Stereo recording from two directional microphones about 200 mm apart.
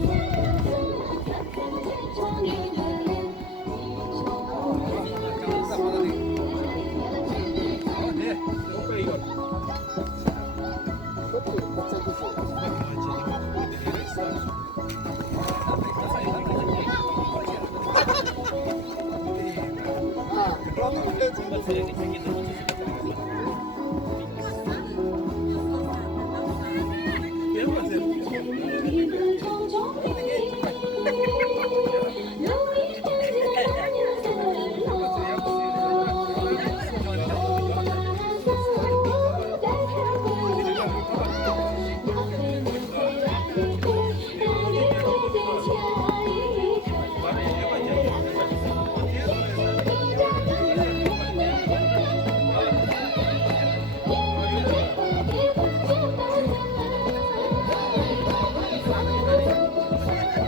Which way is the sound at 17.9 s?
30° left (ahead or behind).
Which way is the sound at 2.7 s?
25° right (ahead or behind).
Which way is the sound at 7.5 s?
25° right (ahead or behind).